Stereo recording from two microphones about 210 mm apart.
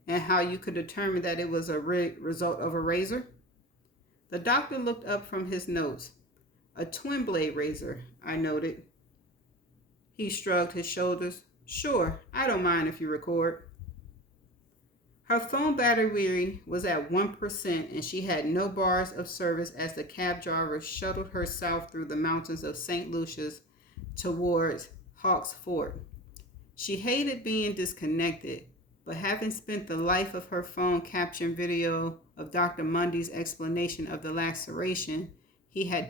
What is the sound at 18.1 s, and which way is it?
Speech, 45° left (ahead or behind).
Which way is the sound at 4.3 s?
45° left (ahead or behind).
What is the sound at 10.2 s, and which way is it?
Speech, 45° left (ahead or behind).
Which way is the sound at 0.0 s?
45° left (ahead or behind).